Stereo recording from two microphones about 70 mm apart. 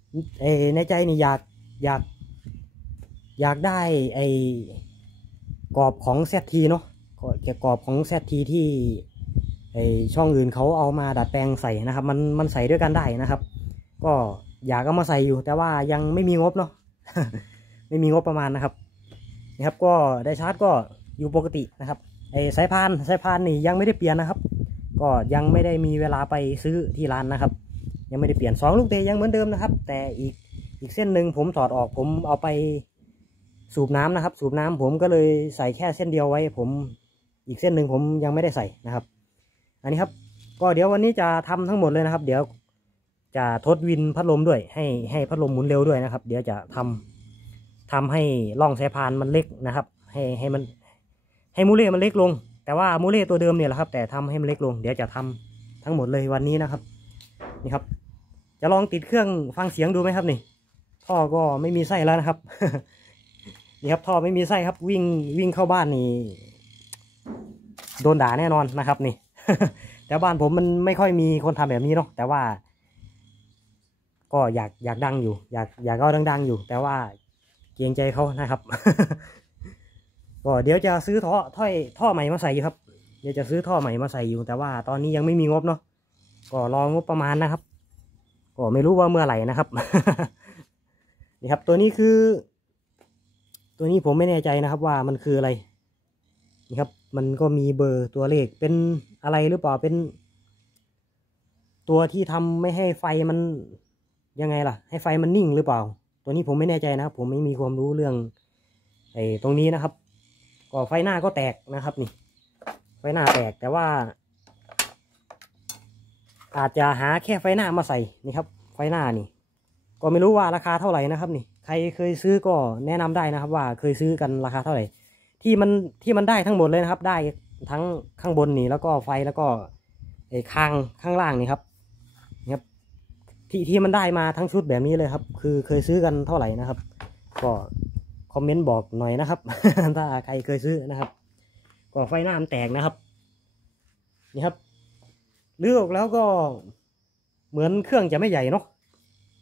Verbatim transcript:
เอในใจนี่อยากอยากอยากได้ไอ้กรอบของ แซด ที เนาะเกี่ยวกับกรอบของ แซด ที ที่ไอ้ช่องอื่นเขาเอามาดัดแปลงใส่นะครับมันมันใส่ด้วยกันได้นะครับก็อยากเอามาใส่อยู่แต่ว่ายังไม่มีงบเนาะ ไม่มีงบประมาณนะครับนะครับก็ได้ชาร์จก็อยู่ปกตินะครับไอ้สายพานสายพานนี่ยังไม่ได้เปลี่ยนนะครับก็ยังไม่ได้มีเวลาไปซื้อที่ร้านนะครับยังไม่ได้เปลี่ยนสองลูกเตะยังเหมือนเดิมนะครับแต่อีกอีกเส้นหนึ่งผมถอดออกผมเอาไปสูบน้ำนะครับสูบน้ำผมก็เลยใส่แค่เส้นเดียวไว้ผมอีกเส้นหนึ่งผมยังไม่ได้ใส่นะครับอันนี้ครับก็เดี๋ยววันนี้จะทำทั้งหมดเลยนะครับเดี๋ยวจะทดวินพัดลมด้วยให้ให้พัดลมหมุนเร็วด้วยนะครับเดี๋ยวจะทำทำให้ร่องสายพานมันเล็กนะครับให้ให้มันให้มูเล่มันเล็กลงแต่ว่ามูเล่ตัวเดิมเนี่ยแหละครับแต่ทำให้มันเล็กลงเดี๋ยวจะทำทั้งหมดเลยวันนี้นะครับนี่ครับจะลองติดเครื่องฟังเสียงดูไหมครับนี่ท่อก็ไม่มีไส้แล้วนะครับ นี่ครับท่อไม่มีไส้ครับวิ่งวิ่งเข้าบ้านนี่โดนด่าแน่นอนนะครับนี่ แต่บ้านผมมันไม่ค่อยมีคนทำแบบนี้เนาะแต่ว่าก็อยากอยากดังอยู่อยากอยากเอาดังๆอยู่แต่ว่าเกรงใจเขานะครับ ก็เดี๋ยวจะซื้อท่อท่อยท่อใหม่มาใส่อยู่ครับเดี๋ยวจะซื้อท่อใหม่มาใส่อยู่แต่ว่าตอนนี้ยังไม่มีงบเนาะก็รองบประมาณนะครับก็ไม่รู้ว่าเมื่อไหร่นะครับ นี่ครับตัวนี้คือตัวนี้ผมไม่แน่ใจนะครับว่ามันคืออะไรนี่ครับมันก็มีเบอร์ตัวเลขเป็นอะไรหรือเปล่าเป็นตัวที่ทำไม่ให้ไฟมันยังไงล่ะให้ไฟมันนิ่งหรือเปล่าตัวนี้ผมไม่แน่ใจนะครับผมไม่มีความรู้เรื่องไอ้ตรงนี้นะครับก็ไฟหน้าก็แตกนะครับนี่ไฟหน้าแตกแต่ว่าอาจจะหาแค่ไฟหน้ามาใส่นี่ครับไฟหน้านี่ก็ไม่รู้ว่าราคาเท่าไหร่นะครับนี่ใครเคยซื้อก็แนะนำได้นะครับว่าเคยซื้อกันราคาเท่าไหร่ที่มันที่มันได้ทั้งหมดเลยนะครับได้ทั้งข้างบนนี่แล้วก็ไฟแล้วก็ไอ้ข้างข้างล่างนี่ครับนี่ครับที่ที่มันได้มาทั้งชุดแบบนี้เลยครับคือเคยซื้อกันเท่าไหร่นะครับก็คอมเมนต์บอกหน่อยนะครับ ถ้าใครเคยซื้อนะครับก็ไฟหน้ามันแตกนะครับนี่ครับลื้อออกแล้วก็เหมือนเครื่องจะไม่ใหญ่เนาะ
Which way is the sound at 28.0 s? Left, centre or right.
Left.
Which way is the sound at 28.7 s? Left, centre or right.
Left.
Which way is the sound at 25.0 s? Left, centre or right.
Left.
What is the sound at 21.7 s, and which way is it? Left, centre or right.
Speech, left.